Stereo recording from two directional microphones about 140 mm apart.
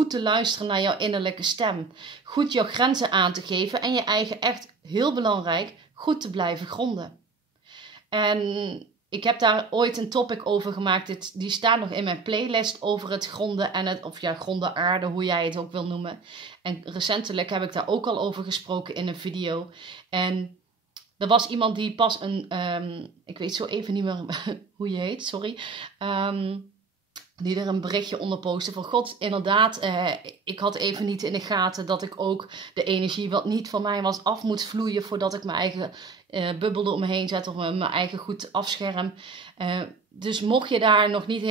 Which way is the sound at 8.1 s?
35° right (ahead or behind).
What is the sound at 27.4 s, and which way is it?
Speech, 30° right (ahead or behind).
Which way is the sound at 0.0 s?
30° right (ahead or behind).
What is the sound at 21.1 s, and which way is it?
Speech, 35° right (ahead or behind).